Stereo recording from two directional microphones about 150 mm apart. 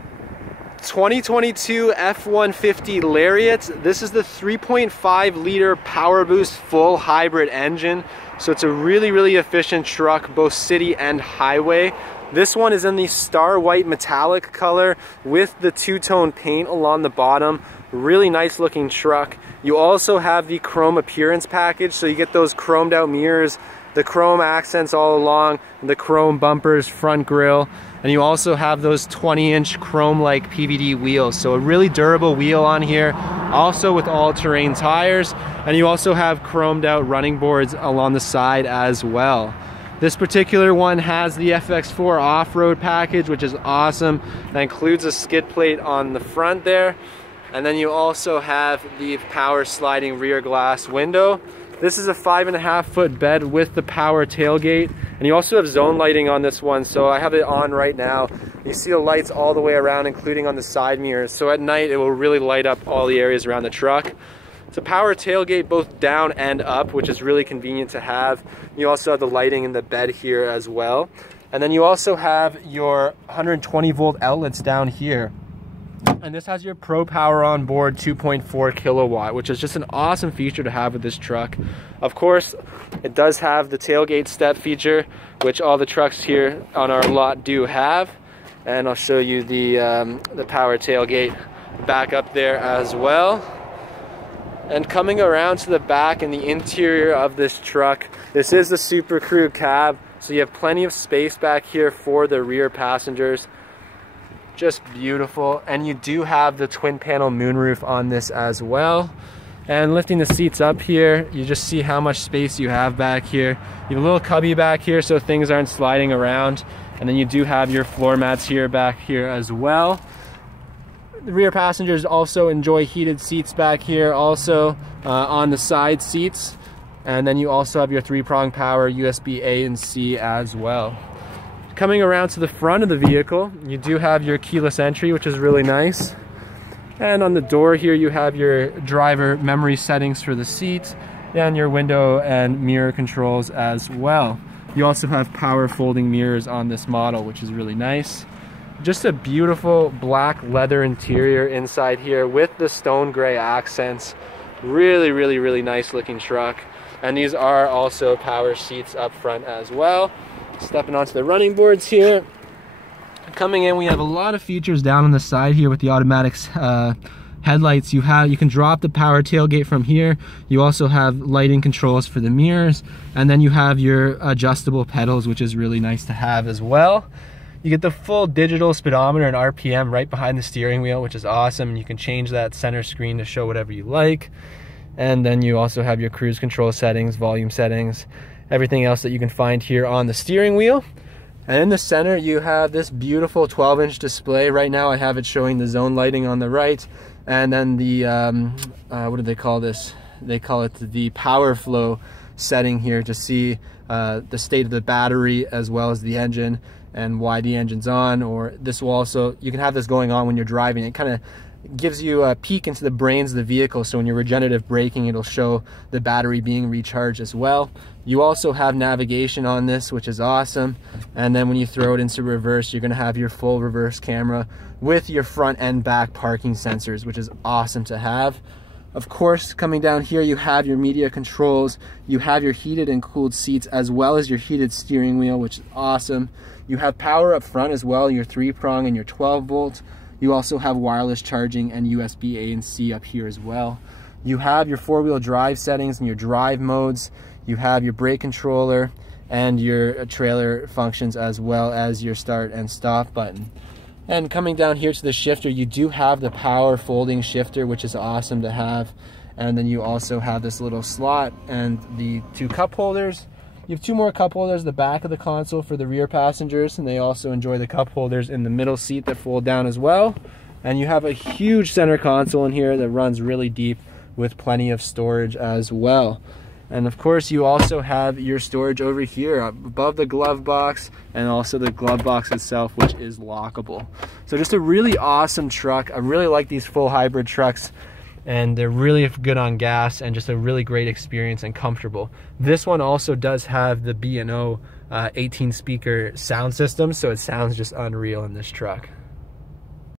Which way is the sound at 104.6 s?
5° left (ahead or behind).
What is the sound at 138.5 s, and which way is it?
Speech, 10° right (ahead or behind).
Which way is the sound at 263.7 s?
35° left (ahead or behind).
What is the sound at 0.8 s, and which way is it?
Speech, centre (ahead or behind).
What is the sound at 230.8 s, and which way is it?
Speech, 25° right (ahead or behind).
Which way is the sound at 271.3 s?
5° left (ahead or behind).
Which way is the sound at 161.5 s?
85° right.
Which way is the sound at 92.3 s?
Centre (ahead or behind).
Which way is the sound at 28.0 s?
Centre (ahead or behind).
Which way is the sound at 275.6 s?
35° left (ahead or behind).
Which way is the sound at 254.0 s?
35° right (ahead or behind).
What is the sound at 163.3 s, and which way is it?
Speech, centre (ahead or behind).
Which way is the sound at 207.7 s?
25° right (ahead or behind).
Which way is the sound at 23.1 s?
15° right (ahead or behind).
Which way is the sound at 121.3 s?
25° right (ahead or behind).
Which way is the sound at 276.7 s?
15° left (ahead or behind).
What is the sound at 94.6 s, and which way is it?
Speech, centre (ahead or behind).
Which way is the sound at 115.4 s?
5° right (ahead or behind).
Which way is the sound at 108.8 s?
Centre (ahead or behind).